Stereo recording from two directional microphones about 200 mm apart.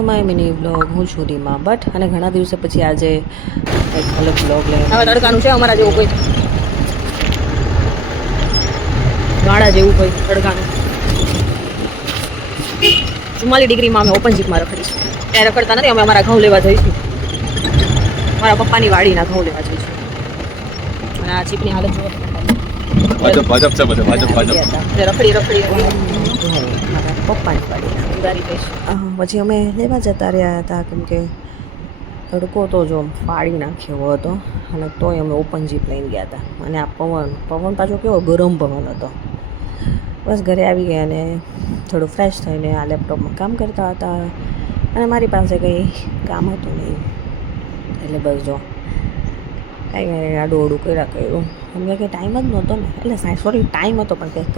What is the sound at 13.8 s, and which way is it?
Speech, centre (ahead or behind).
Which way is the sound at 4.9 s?
10° left (ahead or behind).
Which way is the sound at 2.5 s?
45° right (ahead or behind).